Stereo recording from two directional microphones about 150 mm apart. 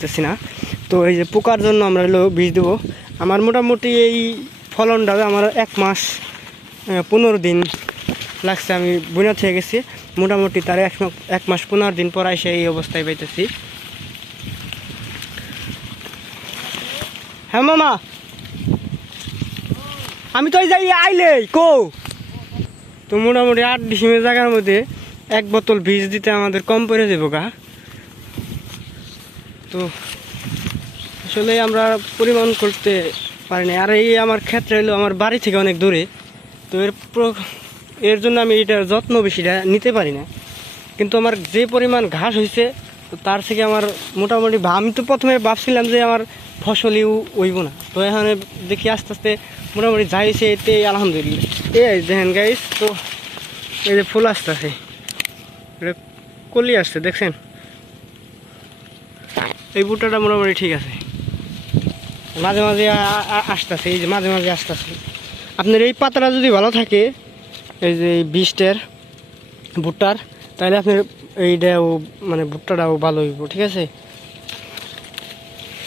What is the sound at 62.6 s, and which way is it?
Speech, 5° right (ahead or behind).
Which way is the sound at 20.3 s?
30° right (ahead or behind).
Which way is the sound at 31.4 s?
5° left (ahead or behind).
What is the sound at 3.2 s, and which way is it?
Speech, 15° right (ahead or behind).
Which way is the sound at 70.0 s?
Centre (ahead or behind).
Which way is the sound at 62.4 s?
10° left (ahead or behind).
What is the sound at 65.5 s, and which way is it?
Speech, 5° right (ahead or behind).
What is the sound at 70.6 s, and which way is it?
Speech, 10° right (ahead or behind).